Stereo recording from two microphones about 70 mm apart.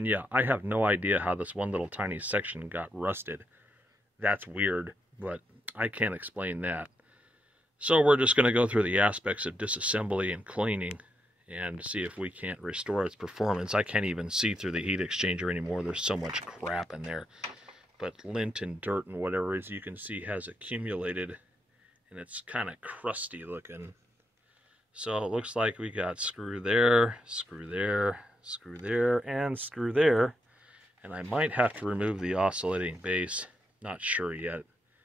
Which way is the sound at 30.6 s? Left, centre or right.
Centre.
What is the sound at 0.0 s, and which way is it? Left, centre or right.
Speech, right.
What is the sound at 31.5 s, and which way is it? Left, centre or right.
Speech, right.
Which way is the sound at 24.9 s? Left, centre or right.
Centre.